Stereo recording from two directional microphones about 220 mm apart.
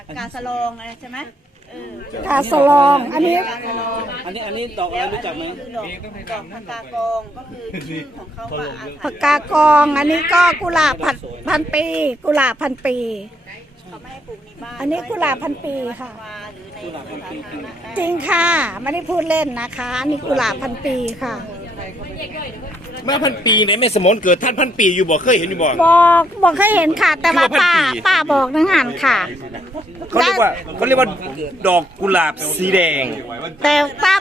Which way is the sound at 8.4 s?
Centre (ahead or behind).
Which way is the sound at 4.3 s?
25° right (ahead or behind).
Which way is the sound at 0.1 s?
Centre (ahead or behind).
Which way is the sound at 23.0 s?
15° left (ahead or behind).